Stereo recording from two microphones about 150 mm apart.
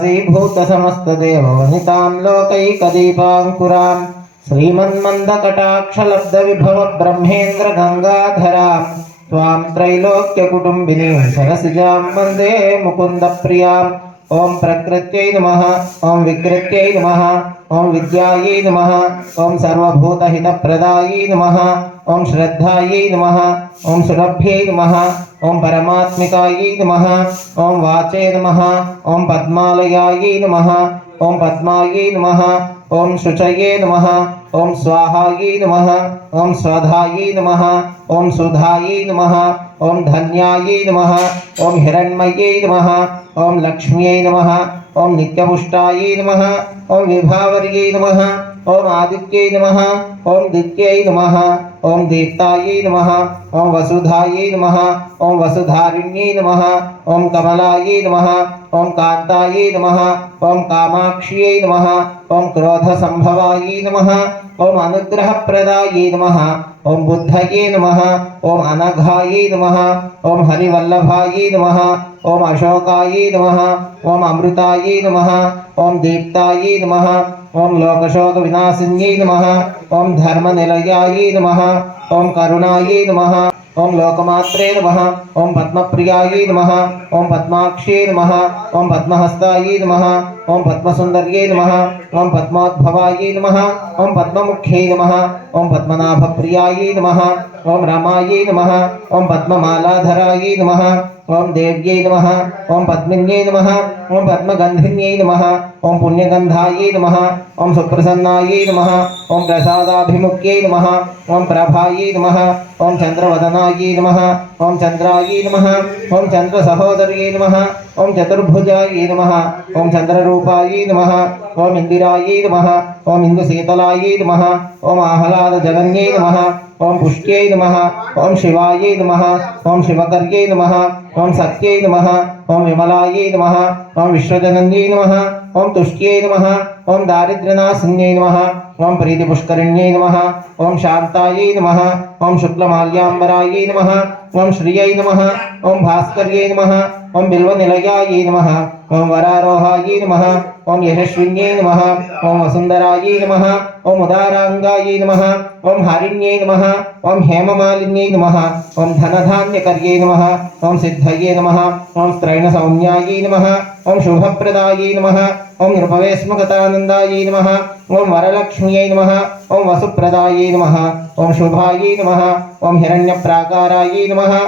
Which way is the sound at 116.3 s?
35° right (ahead or behind).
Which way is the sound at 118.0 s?
35° right (ahead or behind).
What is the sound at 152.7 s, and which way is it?
Speech, 35° right (ahead or behind).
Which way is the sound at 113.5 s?
40° right (ahead or behind).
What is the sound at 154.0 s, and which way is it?
Speech, 35° right (ahead or behind).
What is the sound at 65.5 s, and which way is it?
A man's voice, 35° right (ahead or behind).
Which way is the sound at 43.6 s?
40° right (ahead or behind).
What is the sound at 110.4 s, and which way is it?
A man's voice, 35° right (ahead or behind).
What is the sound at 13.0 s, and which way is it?
Speech, 40° right (ahead or behind).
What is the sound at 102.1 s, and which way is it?
Speech, 35° right (ahead or behind).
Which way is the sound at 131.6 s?
35° right (ahead or behind).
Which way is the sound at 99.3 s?
35° right (ahead or behind).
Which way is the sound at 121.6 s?
40° right (ahead or behind).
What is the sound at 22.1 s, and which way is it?
Mantra, 35° right (ahead or behind).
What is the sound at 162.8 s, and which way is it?
Speech, 40° right (ahead or behind).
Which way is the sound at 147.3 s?
40° right (ahead or behind).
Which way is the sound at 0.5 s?
40° right (ahead or behind).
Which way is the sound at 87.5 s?
40° right (ahead or behind).